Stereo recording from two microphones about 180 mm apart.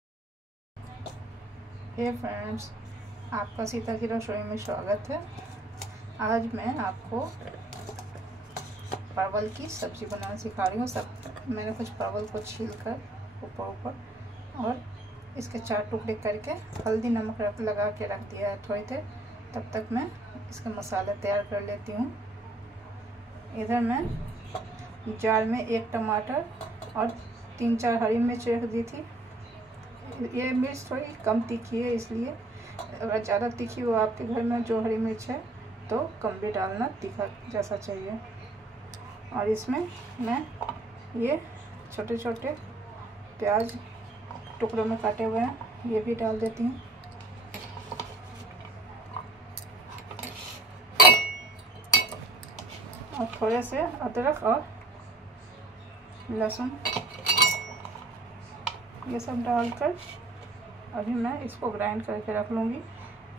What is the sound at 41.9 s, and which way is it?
A woman's voice, 15° right (ahead or behind).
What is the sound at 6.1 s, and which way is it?
A woman's voice, 15° right (ahead or behind).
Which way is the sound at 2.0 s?
15° right (ahead or behind).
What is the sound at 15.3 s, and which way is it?
A woman's voice, 15° right (ahead or behind).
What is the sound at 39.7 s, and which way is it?
A woman's voice, centre (ahead or behind).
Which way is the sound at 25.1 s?
15° right (ahead or behind).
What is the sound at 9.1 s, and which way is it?
A woman's voice, 15° right (ahead or behind).